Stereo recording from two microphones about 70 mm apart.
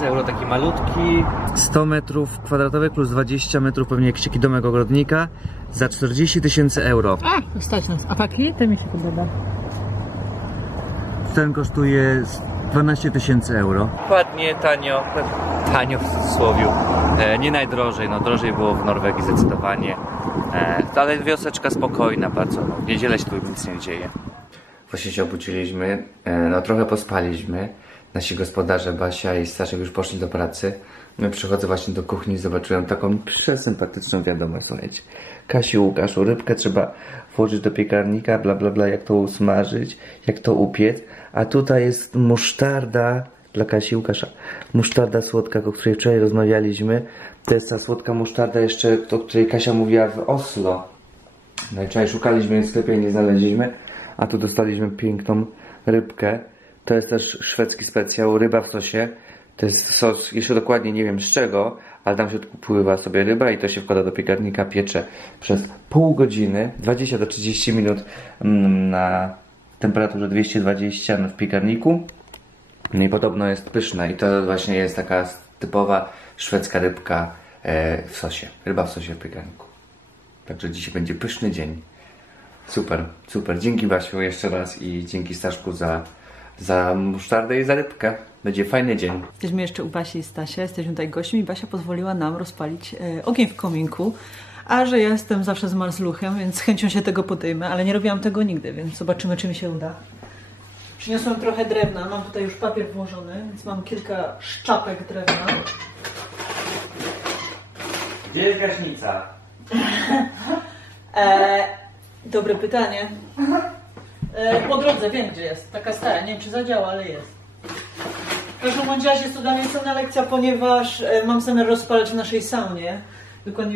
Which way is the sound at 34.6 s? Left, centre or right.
Right.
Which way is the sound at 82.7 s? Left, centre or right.
Left.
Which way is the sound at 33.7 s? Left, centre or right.
Right.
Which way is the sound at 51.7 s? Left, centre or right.
Centre.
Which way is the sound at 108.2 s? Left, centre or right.
Right.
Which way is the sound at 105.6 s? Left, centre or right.
Right.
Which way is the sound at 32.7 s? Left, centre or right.
Right.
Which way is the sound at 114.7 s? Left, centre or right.
Right.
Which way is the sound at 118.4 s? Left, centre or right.
Right.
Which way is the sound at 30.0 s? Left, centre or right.
Centre.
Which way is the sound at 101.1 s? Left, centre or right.
Centre.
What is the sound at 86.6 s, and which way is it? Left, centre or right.
Speech, centre.